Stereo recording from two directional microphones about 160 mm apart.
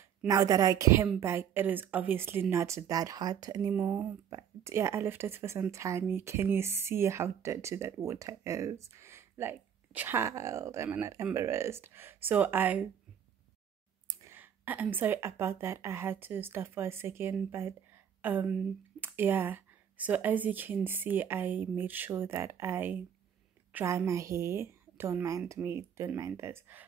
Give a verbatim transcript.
Now that I came back, it is obviously not that hot anymore. But yeah, I left it for some time. You can you see how dirty that water is? Like, child, I'm not embarrassed. So I, I'm sorry about that. I had to stop for a second, but um, yeah. So as you can see, I made sure that I dry my hair. Don't mind me, don't mind this.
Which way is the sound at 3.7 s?
10° right (ahead or behind).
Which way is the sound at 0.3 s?
20° right (ahead or behind).